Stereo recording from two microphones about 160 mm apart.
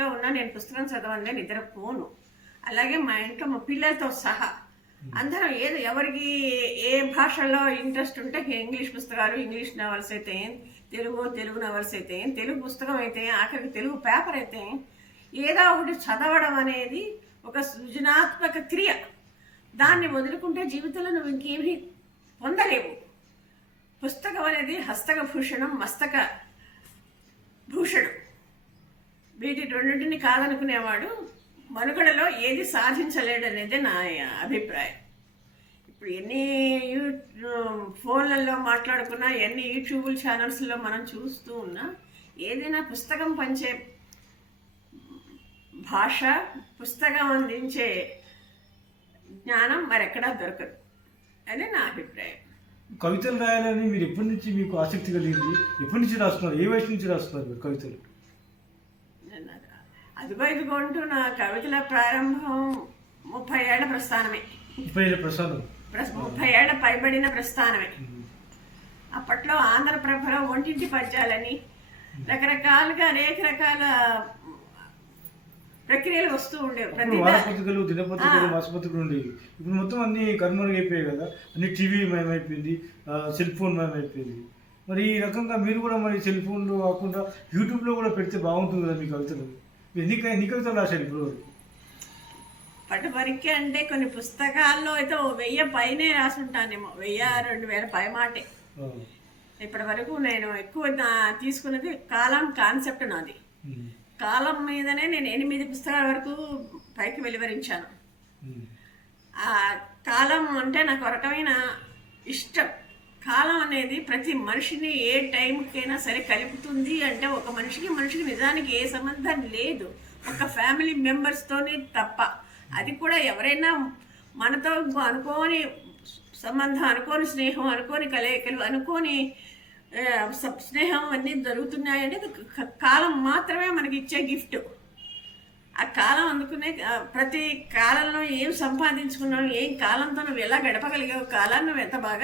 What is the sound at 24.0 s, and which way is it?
A woman's voice, 10° right (ahead or behind).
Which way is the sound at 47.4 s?
15° right (ahead or behind).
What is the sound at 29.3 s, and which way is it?
A woman's voice, 10° right (ahead or behind).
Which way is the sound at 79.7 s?
15° left (ahead or behind).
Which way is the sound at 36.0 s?
15° right (ahead or behind).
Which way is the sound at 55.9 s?
15° left (ahead or behind).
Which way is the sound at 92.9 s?
15° right (ahead or behind).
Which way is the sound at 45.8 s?
15° right (ahead or behind).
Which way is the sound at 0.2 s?
15° right (ahead or behind).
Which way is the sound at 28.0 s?
15° right (ahead or behind).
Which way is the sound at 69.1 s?
20° right (ahead or behind).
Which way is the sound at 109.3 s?
5° right (ahead or behind).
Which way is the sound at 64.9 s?
20° left (ahead or behind).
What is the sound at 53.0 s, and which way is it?
A man's voice, 20° left (ahead or behind).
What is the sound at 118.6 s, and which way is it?
A woman's voice, 5° right (ahead or behind).